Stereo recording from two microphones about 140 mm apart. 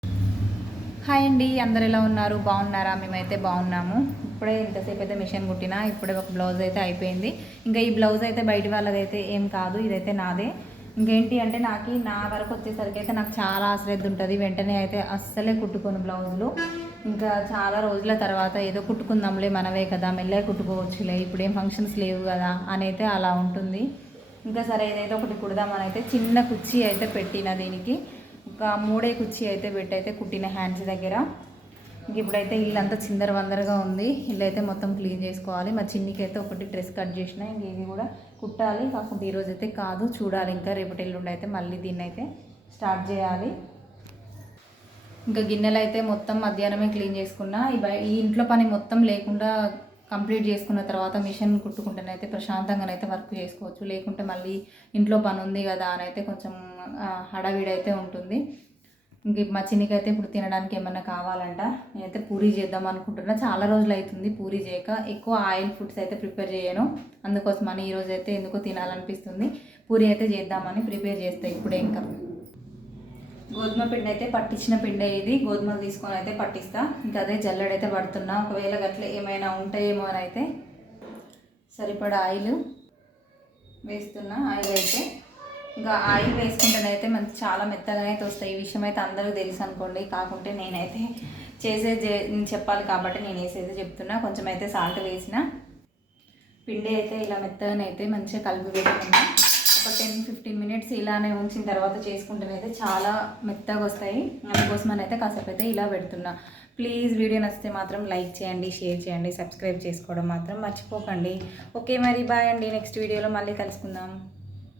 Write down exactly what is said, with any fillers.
Hi అండి, అందరు ఎలా ఉన్నారు? బాగున్నారా? మేమైతే బాగున్నాము. ఇప్పుడే ఇంతసేపు అయితే మిషన్ కుట్టినా, ఇప్పుడే ఒక బ్లౌజ్ అయితే అయిపోయింది. ఇంకా ఈ బ్లౌజ్ అయితే బయట వాళ్ళదైతే ఏం కాదు, ఇదైతే నాదే. ఇంకేంటి అంటే నాకు నా వరకు వచ్చేసరికి అయితే నాకు చాలా ఆశ్రద్ధ ఉంటుంది. వెంటనే అయితే అస్సలే కుట్టుకోను బ్లౌజులు. ఇంకా చాలా రోజుల తర్వాత ఏదో కుట్టుకుందాంలే, మనవే కదా, మెల్లగా కుట్టుకోవచ్చులే, ఇప్పుడు ఏం ఫంక్షన్స్ లేవు కదా అని అయితే అలా ఉంటుంది. ఇంకా సరే ఇదైతే ఒకటి కుడదామని అయితే చిన్న కుర్చీ అయితే పెట్టిన, దీనికి ఒక మూడే కుర్చీ అయితే పెట్టి అయితే కుట్టిన హ్యాండ్స్ దగ్గర. ఇంక ఇప్పుడైతే ఇల్లంతా చిందర వందరగా ఉంది, ఇల్లు అయితే మొత్తం క్లీన్ చేసుకోవాలి. మా చిన్నికి అయితే ఒకటి డ్రెస్ కట్ చేసిన, ఇంక ఇవి కూడా కుట్టాలి. కాకపోతే ఈరోజు అయితే కాదు, చూడాలి. ఇంకా రేపటి ఎల్లుండి అయితే మళ్ళీ దీన్ని అయితే స్టార్ట్ చేయాలి. ఇంకా గిన్నెలు అయితే మొత్తం మధ్యాహ్నమే క్లీన్ చేసుకున్నా. ఈ ఇంట్లో పని మొత్తం లేకుండా కంప్లీట్ చేసుకున్న తర్వాత మిషన్ కుట్టుకుంటేనైతే ప్రశాంతంగానైతే వర్క్ చేసుకోవచ్చు. లేకుంటే మళ్ళీ ఇంట్లో పని ఉంది కదా అని అయితే కొంచెం హడావిడైతే ఉంటుంది. ఇంక మా చిన్నికైతే ఇప్పుడు తినడానికి ఏమన్నా కావాలంట. నేనైతే పూరీ చేద్దాం అనుకుంటున్నా, చాలా రోజులు అవుతుంది పూరీ చేయక. ఎక్కువ ఆయిల్ ఫుడ్స్ అయితే ప్రిపేర్ చేయను, అందుకోసమని ఈరోజు అయితే ఎందుకో తినాలనిపిస్తుంది. పూరీ అయితే చేద్దామని ప్రిపేర్ చేస్తాను ఇప్పుడే. ఇంకా గోధుమ పిండి అయితే పట్టించిన పిండి, ఇది గోధుమలు తీసుకొని అయితే పట్టిస్తా. ఇంకా అదే జల్లెడైతే పడుతున్నా, ఒకవేళ గట్ల ఏమైనా ఉంటాయేమో అని అయితే. సరిపడా ఆయిల్ వేస్తున్నా. ఆయిల్ అయితే ఇంకా ఆయిల్ వేసుకుంటేనైతే మనకి చాలా మెత్తగానే అయితే వస్తాయి. ఈ విషయం అయితే అందరికీ తెలుసు అనుకోండి, కాకుంటే నేనైతే చేసేది చెప్పాలి కాబట్టి నేను వేసేది చెప్తున్నా. కొంచెం అయితే సాల్ట్ వేసిన పిండి అయితే ఇలా మెత్తగానే అయితే మంచిగా కలిపి పెట్టుకున్నా. ఒక టెన్ ఫిఫ్టీన్ మినిట్స్ ఇలానే ఉంచిన తర్వాత చేసుకుంటేనైతే చాలా మెత్తగా వస్తాయి. అందుకోసమని అయితే కాసేపు అయితే ఇలా పెడుతున్నా. ప్లీజ్ వీడియో నచ్చితే మాత్రం లైక్ చేయండి, షేర్ చేయండి, సబ్స్క్రైబ్ చేసుకోవడం మాత్రం మర్చిపోకండి. ఓకే మరి బాయ్ అండి, నెక్స్ట్ వీడియోలో మళ్ళీ కలుసుకుందాం.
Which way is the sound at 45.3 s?
5° left (ahead or behind).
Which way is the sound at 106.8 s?
10° left (ahead or behind).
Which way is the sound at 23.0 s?
10° left (ahead or behind).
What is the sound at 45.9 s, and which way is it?
A woman's voice, 5° left (ahead or behind).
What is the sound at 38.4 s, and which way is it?
A woman's voice, 5° left (ahead or behind).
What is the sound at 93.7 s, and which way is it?
A woman's voice, 15° left (ahead or behind).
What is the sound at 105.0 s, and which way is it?
A woman's voice, 15° left (ahead or behind).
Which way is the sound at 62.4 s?
10° left (ahead or behind).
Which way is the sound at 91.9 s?
10° left (ahead or behind).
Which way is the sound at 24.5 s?
5° left (ahead or behind).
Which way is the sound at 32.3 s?
15° left (ahead or behind).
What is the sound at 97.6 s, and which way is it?
A woman's voice, 10° left (ahead or behind).